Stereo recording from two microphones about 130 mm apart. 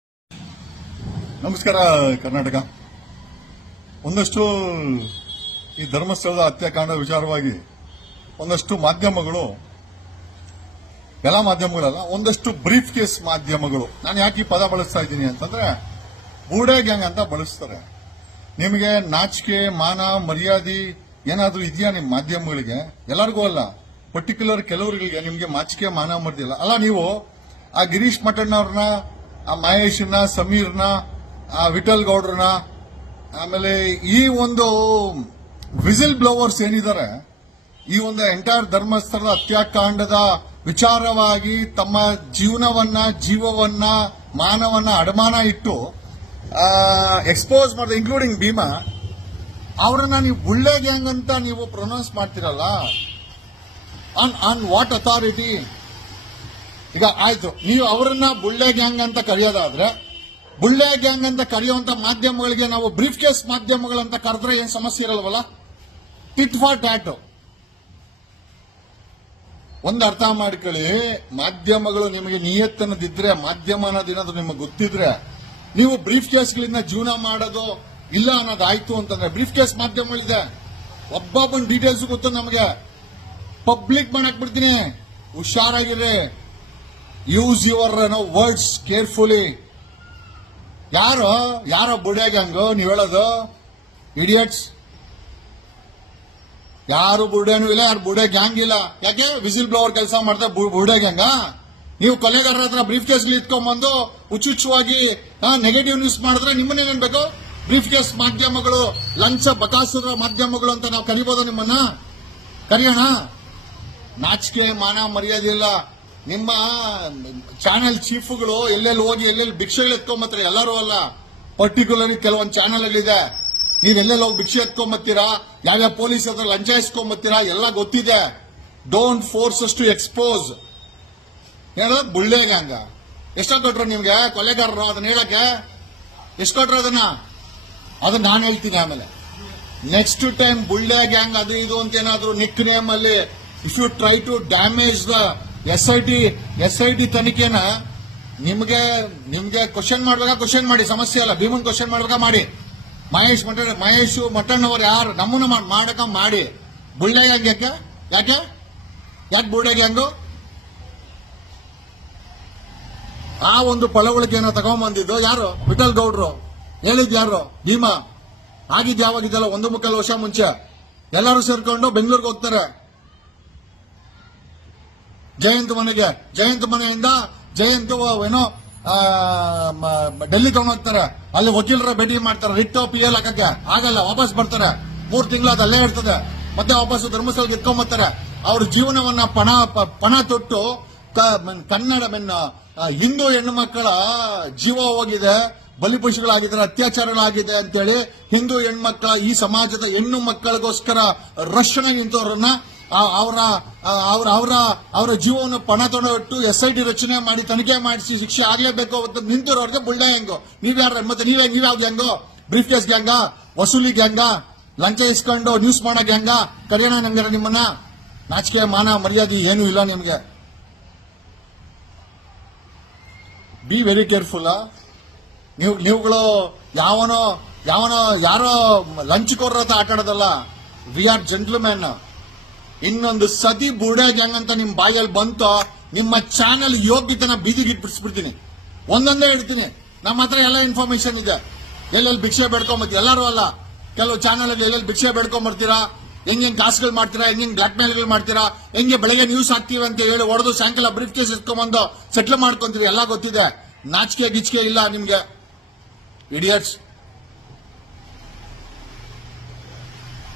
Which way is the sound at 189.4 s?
35° right (ahead or behind).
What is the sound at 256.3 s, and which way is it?
A man's voice, 40° right (ahead or behind).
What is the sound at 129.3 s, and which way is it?
A man's voice, 35° right (ahead or behind).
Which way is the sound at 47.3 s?
20° right (ahead or behind).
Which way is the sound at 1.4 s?
25° right (ahead or behind).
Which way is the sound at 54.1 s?
35° right (ahead or behind).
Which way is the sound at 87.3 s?
35° right (ahead or behind).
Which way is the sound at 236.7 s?
40° right (ahead or behind).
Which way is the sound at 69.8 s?
35° right (ahead or behind).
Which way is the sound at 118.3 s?
40° right (ahead or behind).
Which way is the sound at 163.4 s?
35° right (ahead or behind).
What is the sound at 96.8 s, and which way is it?
A man's voice, 35° right (ahead or behind).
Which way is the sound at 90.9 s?
35° right (ahead or behind).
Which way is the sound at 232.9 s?
45° right (ahead or behind).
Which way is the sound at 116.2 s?
55° right (ahead or behind).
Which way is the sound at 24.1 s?
25° right (ahead or behind).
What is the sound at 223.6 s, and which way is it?
A man's voice, 35° right (ahead or behind).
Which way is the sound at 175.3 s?
35° right (ahead or behind).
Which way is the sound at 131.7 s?
35° right (ahead or behind).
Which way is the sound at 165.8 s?
30° right (ahead or behind).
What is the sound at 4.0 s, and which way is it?
A man's voice, 25° right (ahead or behind).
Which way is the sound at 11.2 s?
25° right (ahead or behind).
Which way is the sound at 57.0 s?
35° right (ahead or behind).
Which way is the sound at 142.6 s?
45° right (ahead or behind).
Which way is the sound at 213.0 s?
40° right (ahead or behind).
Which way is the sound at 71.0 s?
35° right (ahead or behind).